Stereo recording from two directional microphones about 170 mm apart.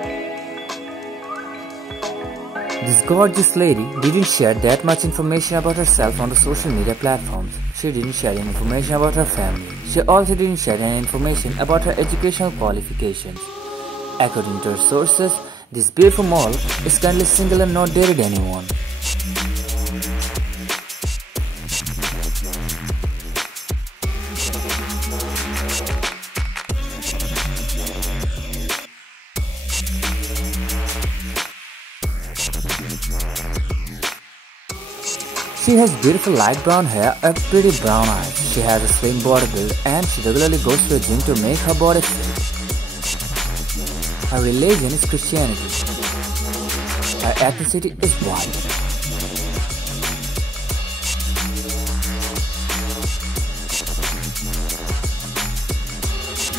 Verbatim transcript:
This gorgeous lady didn't share that much information about herself on the social media platforms. She didn't share any information about her family. She also didn't share any information about her educational qualifications. According to her sources, this beautiful model is currently single and not dated anyone. She has beautiful light brown hair and pretty brown eyes. She has a slim body build and she regularly goes to a gym to make her body fit. Her religion is Christianity. Her ethnicity is white.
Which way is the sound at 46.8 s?
Centre (ahead or behind).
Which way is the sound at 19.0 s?
Centre (ahead or behind).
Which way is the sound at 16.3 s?
Centre (ahead or behind).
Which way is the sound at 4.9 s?
20° right (ahead or behind).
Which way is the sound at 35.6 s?
20° right (ahead or behind).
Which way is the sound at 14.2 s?
30° right (ahead or behind).